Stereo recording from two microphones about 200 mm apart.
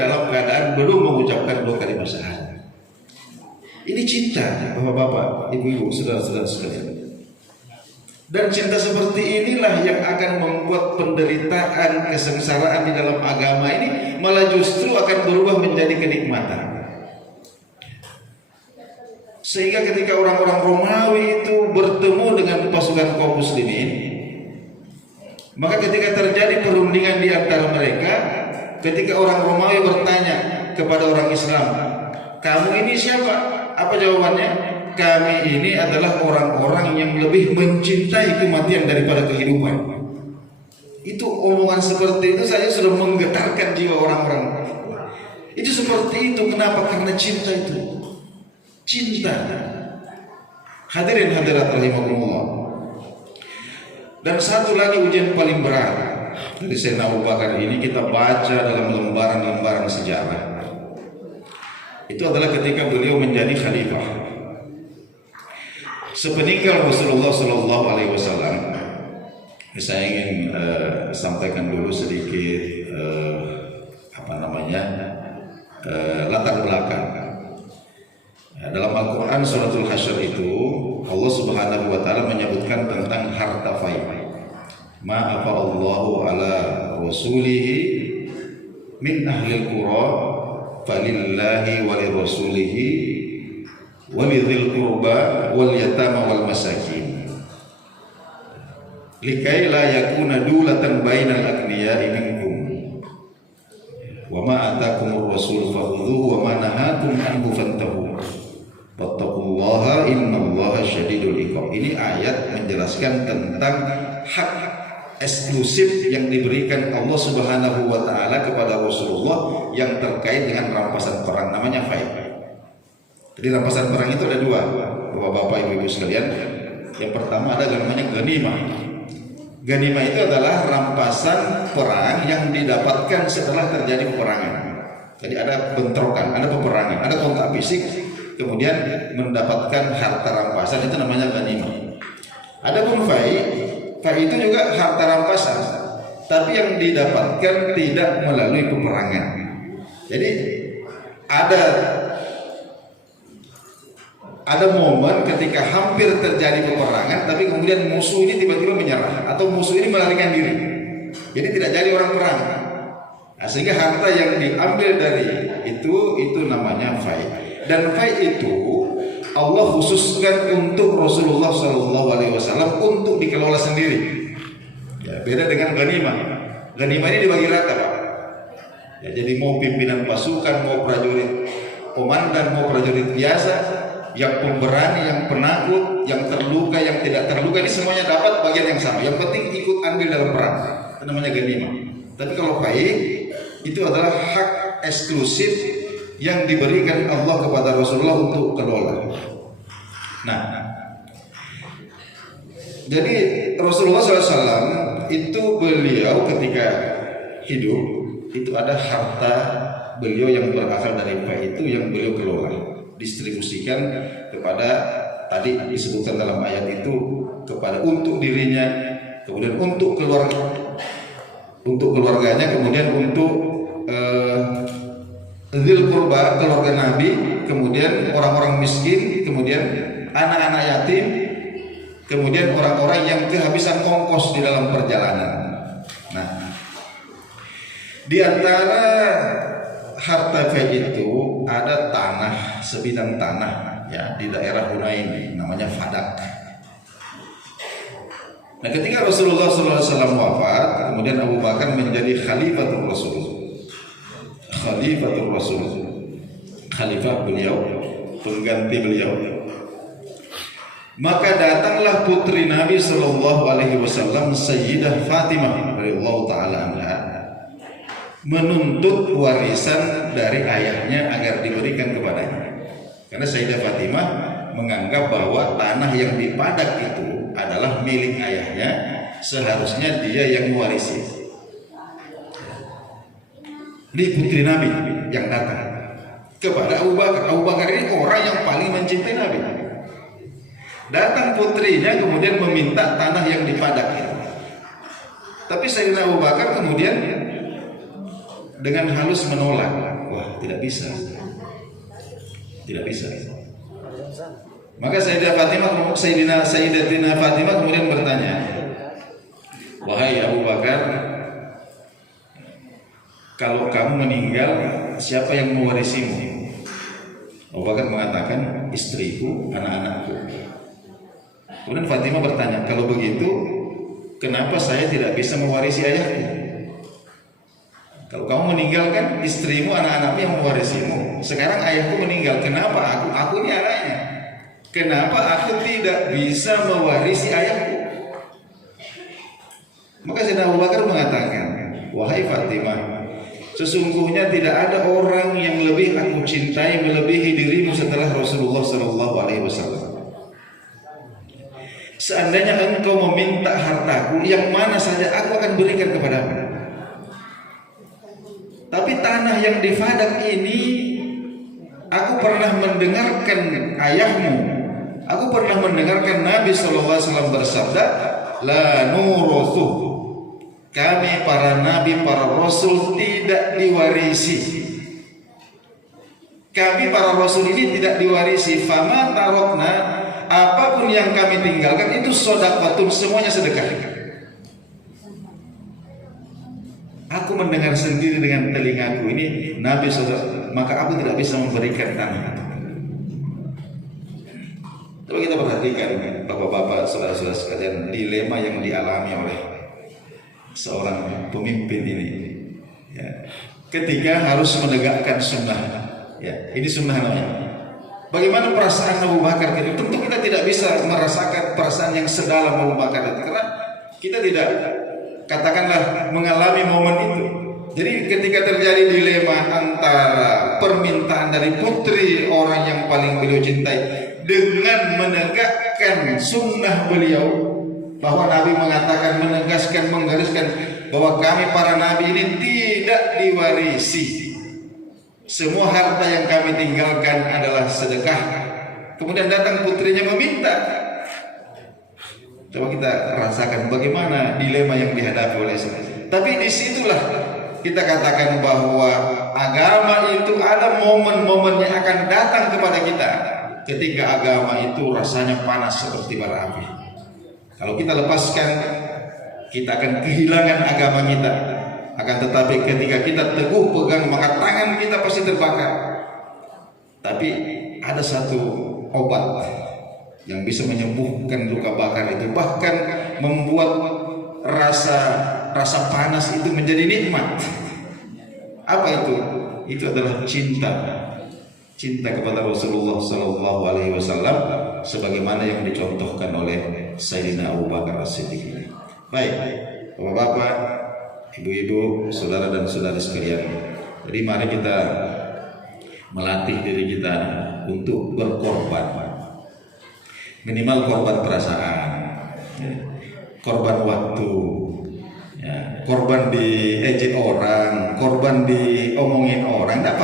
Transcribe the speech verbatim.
dalam keadaan belum mengucapkan dua kalimat syahadat. Ini cinta, bapak-bapak, ibu-ibu, saudara-saudara sekalian. Dan cinta seperti inilah yang akan membuat penderitaan, kesengsaraan di dalam agama ini malah justru akan berubah menjadi kenikmatan. Sehingga ketika orang-orang Romawi itu bertemu dengan pasukan kaum muslimin, maka ketika terjadi perundingan di antara mereka, ketika orang Romawi bertanya kepada orang Islam, "Kamu ini siapa?" Apa jawabannya? "Kami ini adalah orang-orang yang lebih mencintai kematian daripada kehidupan." Itu omongan seperti itu saja sudah menggetarkan jiwa orang-orang. Itu seperti itu. Kenapa? Karena cinta itu. Cinta. Hadirin hadirat rahimakumullah. Dan satu lagi ujian paling berat dari Sayyidina Abu Bakar ini kita baca dalam lembaran-lembaran sejarah. Itu adalah ketika beliau menjadi khalifah. Sepeninggal Rasulullah Shallallahu Alaihi Wasallam, saya ingin uh, sampaikan dulu sedikit uh, apa namanya uh, latar belakang. Dalam Al-Quran Suratul Hasyr itu Allah Subhanahu Wa Taala menyebutkan tentang harta faiz. Ma afa Allahu ala rasulihi min ahlil qura falillahi walirrasulihi walidhil qurba wal yatama wal masakin likai la yakuna dulatan bainal agniya'i minkum wa ma atakumur rasul fakhudhuhu wa ma nahakum anhu fantahu wattaqullaha innallaha syadidul iqab. Ini ayat menjelaskan tentang hak eksklusif yang diberikan Allah Subhanahu wa taala kepada Rasulullah yang terkait dengan rampasan perang, namanya faiz. Jadi rampasan perang itu ada dua, Bapak-bapak, Ibu-ibu sekalian. Yang pertama ada namanya ghanimah. Ghanimah itu adalah rampasan perang yang didapatkan setelah terjadi peperangan. Jadi ada bentrokan, ada peperangan, ada kontak fisik, kemudian mendapatkan harta rampasan, itu namanya ghanimah. Adapun faiz, faiz itu juga harta rampasan, tapi yang didapatkan tidak melalui peperangan. Jadi ada ada momen ketika hampir terjadi peperangan, tapi kemudian musuh ini tiba-tiba menyerah atau musuh ini melarikan diri. Jadi tidak jadi orang perang. Nah, sehingga harta yang diambil dari itu itu namanya faiz. Dan faiz itu Allah khususkan untuk Rasulullah Shallallahu Alaihi Wasallam untuk dikelola sendiri. Ya, beda dengan ghanimah. Ghanimah ini dibagi rata, Pak. Ya, jadi mau pimpinan pasukan, mau prajurit komandan, mau prajurit biasa, yang pemberani, yang penakut, yang terluka, yang tidak terluka, ini semuanya dapat bagian yang sama. Yang penting ikut andil dalam perang. Itu namanya ghanimah. Tapi kalau faiz itu adalah hak eksklusif yang diberikan Allah kepada Rasulullah untuk kelola. Nah, jadi Rasulullah shallallahu alaihi wasallam itu beliau ketika hidup itu ada harta beliau yang berasal dari faiz itu yang beliau kelola, distribusikan kepada, tadi disebutkan dalam ayat itu, kepada untuk dirinya, kemudian untuk keluarga, untuk keluarganya, kemudian untuk uh, dzil qurba, keluarga Nabi, kemudian orang-orang miskin, kemudian anak-anak yatim, kemudian orang-orang yang kehabisan ongkos di dalam perjalanan. Nah, di antara harta faiz itu ada tanah, sebidang tanah ya di daerah Hunain, namanya Fadak. Nah, ketika Rasulullah shallallahu alaihi wasallam wafat, kemudian Abu Bakar menjadi khalifatul Rasul. Khalifatul Rasul, khalifah beliau, pengganti beliau. Maka datanglah putri Nabi Shallallahu Alaihi Wasallam Sayyidah Fatimah radhiyallahu taala anha menuntut warisan dari ayahnya agar diberikan kepadanya. Karena Sayyidah Fatimah menganggap bahwa tanah yang di Padak itu adalah milik ayahnya, seharusnya dia yang mewarisi. Ini putri Nabi yang datang kepada Abu Bakar. Abu Bakar ini orang yang paling mencintai Nabi. Datang putrinya kemudian meminta tanah yang di Padak itu. Tapi Sayyidina Abu Bakar kemudian dengan halus menolak. Wah, tidak bisa. Tidak bisa. Maka Sayyidah Fatimah, Sayyidina Sayyidatina Fatimah kemudian bertanya, wahai Abu Bakar, kalau kamu meninggal, siapa yang mewarisimu? Abu Bakar mengatakan, istriku, anak-anakku. Kemudian Fatimah bertanya, kalau begitu, kenapa saya tidak bisa mewarisi ayahku? Kalau kamu meninggalkan istrimu, anak-anakmu yang mewarisimu. Sekarang ayahku meninggal, kenapa aku? Aku ini anaknya. Kenapa aku tidak bisa mewarisi ayahku? Maka Sayyidina Abu Bakar mengatakan, wahai Fatimah, sesungguhnya tidak ada orang yang lebih aku cintai melebihi dirimu setelah Rasulullah Shallallahu Alaihi Wasallam. Seandainya engkau meminta hartaku, yang mana saja aku akan berikan kepadamu. Tapi tanah yang di Fadak ini, aku pernah mendengarkan ayahmu, aku pernah mendengarkan Nabi Shallallahu Alaihi Wasallam bersabda, la nuruthu, kami para nabi, para rasul tidak diwarisi. Kami para rasul ini tidak diwarisi. Fama tarokna, apapun yang kami tinggalkan itu sodaqatun, semuanya sedekah. Aku mendengar sendiri dengan telingaku ini Nabi saudara, maka aku tidak bisa memberikan tanah. Coba kita perhatikan bapak-bapak, saudara-saudara sekalian, dilema yang dialami oleh seorang pemimpin ini. Ya. Ketika harus menegakkan sunnah, ya, ini sunnah namanya. Bagaimana perasaan Abu Bakar? Tentu kita tidak bisa merasakan perasaan yang sedalam Abu Bakar itu, karena kita tidak, katakanlah, mengalami momen itu. Jadi ketika terjadi dilema antara permintaan dari putri orang yang paling beliau cintai dengan menegakkan sunnah beliau, bahwa Nabi mengatakan, menegaskan, menggariskan bahwa kami para nabi ini tidak diwarisi. Semua harta yang kami tinggalkan adalah sedekah. Kemudian datang putrinya meminta. Coba kita rasakan bagaimana dilema yang dihadapi oleh saya. Tapi disitulah kita katakan bahwa agama itu ada momen-momen yang akan datang kepada kita ketika agama itu rasanya panas seperti bara api. Kalau kita lepaskan, kita akan kehilangan agama kita. Akan tetapi ketika kita teguh pegang, maka tangan kita pasti terbakar. Tapi ada satu obat yang bisa menyembuhkan luka bakar itu, bahkan membuat rasa rasa panas itu menjadi nikmat. Apa itu? Itu adalah cinta, cinta kepada Rasulullah Sallallahu Alaihi Wasallam, sebagaimana yang dicontohkan oleh Sayyidina Abu Bakar As-Siddiq. Baik, bapak-bapak, ibu-ibu, saudara dan saudari sekalian, jadi mari kita melatih diri kita untuk berkorban. Minimal korban perasaan, ya, korban waktu, ya, korban diejek orang, korban diomongin orang.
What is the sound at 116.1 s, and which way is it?
A man's voice, 60° right (ahead or behind).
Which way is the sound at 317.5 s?
60° right (ahead or behind).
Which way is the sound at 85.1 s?
60° right (ahead or behind).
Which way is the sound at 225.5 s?
60° right (ahead or behind).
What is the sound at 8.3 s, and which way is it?
A man's voice, 60° right (ahead or behind).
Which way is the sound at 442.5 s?
60° right (ahead or behind).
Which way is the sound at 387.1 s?
60° right (ahead or behind).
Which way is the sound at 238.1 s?
60° right (ahead or behind).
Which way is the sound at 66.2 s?
60° right (ahead or behind).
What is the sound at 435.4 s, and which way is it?
A man's voice, 60° right (ahead or behind).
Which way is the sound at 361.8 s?
60° right (ahead or behind).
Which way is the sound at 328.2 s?
60° right (ahead or behind).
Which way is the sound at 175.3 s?
60° right (ahead or behind).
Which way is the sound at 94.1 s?
60° right (ahead or behind).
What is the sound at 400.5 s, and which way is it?
A man's voice, 60° right (ahead or behind).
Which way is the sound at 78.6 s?
60° right (ahead or behind).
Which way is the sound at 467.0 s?
60° right (ahead or behind).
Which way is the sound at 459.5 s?
60° right (ahead or behind).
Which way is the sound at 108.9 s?
60° right (ahead or behind).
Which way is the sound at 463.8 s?
60° right (ahead or behind).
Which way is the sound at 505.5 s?
60° right (ahead or behind).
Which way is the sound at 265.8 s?
60° right (ahead or behind).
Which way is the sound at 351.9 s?
60° right (ahead or behind).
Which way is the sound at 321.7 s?
60° right (ahead or behind).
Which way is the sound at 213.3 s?
60° right (ahead or behind).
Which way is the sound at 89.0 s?
60° right (ahead or behind).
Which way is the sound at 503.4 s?
60° right (ahead or behind).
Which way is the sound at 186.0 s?
60° right (ahead or behind).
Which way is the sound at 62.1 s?
60° right (ahead or behind).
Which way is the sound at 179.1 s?
60° right (ahead or behind).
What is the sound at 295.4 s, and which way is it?
A man's voice, 60° right (ahead or behind).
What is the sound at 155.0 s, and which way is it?
A man's voice, 60° right (ahead or behind).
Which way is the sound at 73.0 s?
60° right (ahead or behind).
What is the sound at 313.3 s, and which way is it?
A man's voice, 60° right (ahead or behind).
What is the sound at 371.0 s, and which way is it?
A man's voice, 60° right (ahead or behind).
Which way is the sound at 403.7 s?
60° right (ahead or behind).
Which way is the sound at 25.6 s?
60° right (ahead or behind).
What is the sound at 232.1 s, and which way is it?
A man's voice, 60° right (ahead or behind).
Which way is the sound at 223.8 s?
60° right (ahead or behind).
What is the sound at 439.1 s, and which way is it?
A man's voice, 60° right (ahead or behind).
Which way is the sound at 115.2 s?
60° right (ahead or behind).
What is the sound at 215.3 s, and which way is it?
A man's voice, 60° right (ahead or behind).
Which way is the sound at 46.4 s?
60° right (ahead or behind).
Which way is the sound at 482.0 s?
60° right (ahead or behind).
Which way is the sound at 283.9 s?
60° right (ahead or behind).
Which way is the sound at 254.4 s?
60° right (ahead or behind).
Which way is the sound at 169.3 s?
60° right (ahead or behind).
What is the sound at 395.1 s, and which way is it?
A man's voice, 60° right (ahead or behind).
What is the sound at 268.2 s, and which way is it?
A man's voice, 60° right (ahead or behind).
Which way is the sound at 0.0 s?
60° right (ahead or behind).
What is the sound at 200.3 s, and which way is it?
A man's voice, 60° right (ahead or behind).